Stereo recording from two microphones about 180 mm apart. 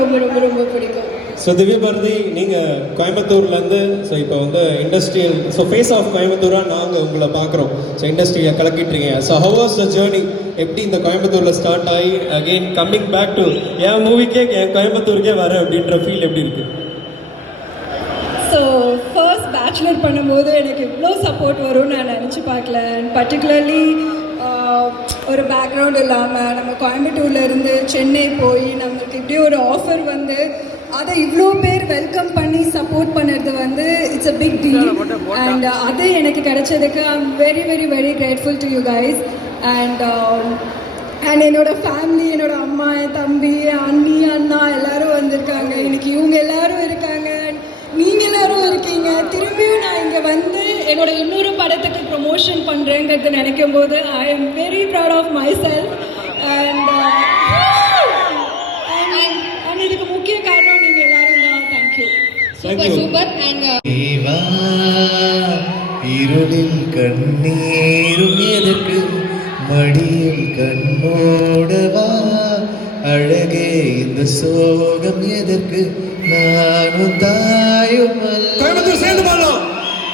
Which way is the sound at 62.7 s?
35° right (ahead or behind).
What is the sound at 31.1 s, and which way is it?
A woman's voice, 20° right (ahead or behind).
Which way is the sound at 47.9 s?
25° right (ahead or behind).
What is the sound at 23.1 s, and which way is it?
A woman's voice, 35° right (ahead or behind).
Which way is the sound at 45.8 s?
25° right (ahead or behind).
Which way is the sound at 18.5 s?
45° right (ahead or behind).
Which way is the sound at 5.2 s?
30° right (ahead or behind).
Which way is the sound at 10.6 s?
35° right (ahead or behind).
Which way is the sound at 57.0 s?
90° right.